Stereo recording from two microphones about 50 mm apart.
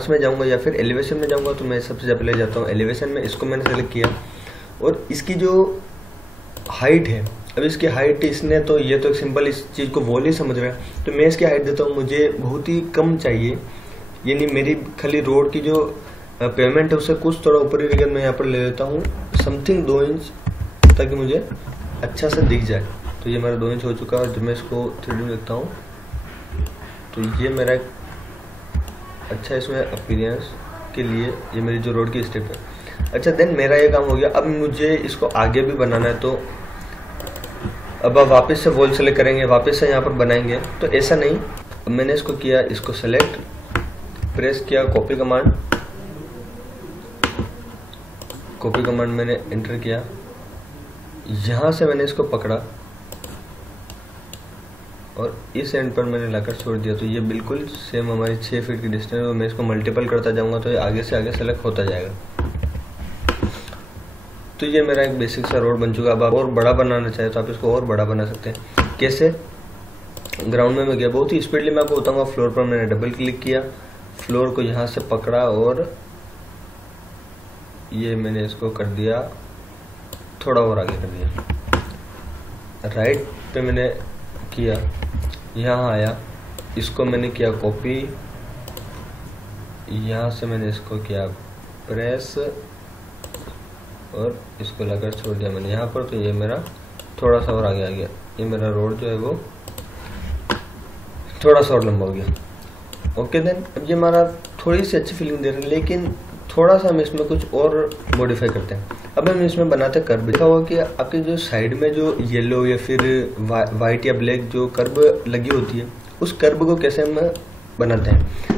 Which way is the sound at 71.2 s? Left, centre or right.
Centre.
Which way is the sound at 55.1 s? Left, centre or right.
Centre.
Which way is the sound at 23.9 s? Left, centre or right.
Centre.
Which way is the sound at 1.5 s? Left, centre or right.
Centre.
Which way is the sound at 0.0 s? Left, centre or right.
Centre.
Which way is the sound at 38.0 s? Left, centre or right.
Centre.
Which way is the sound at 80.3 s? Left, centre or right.
Centre.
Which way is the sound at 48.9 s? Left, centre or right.
Centre.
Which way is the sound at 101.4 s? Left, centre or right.
Centre.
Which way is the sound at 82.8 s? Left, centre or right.
Centre.